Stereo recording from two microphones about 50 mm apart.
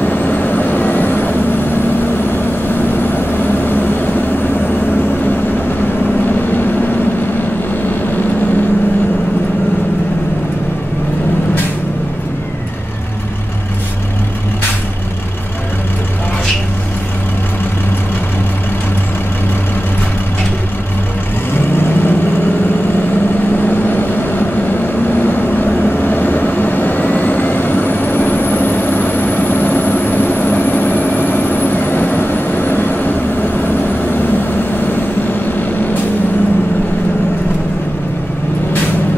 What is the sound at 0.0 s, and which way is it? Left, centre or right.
Vehicle, left.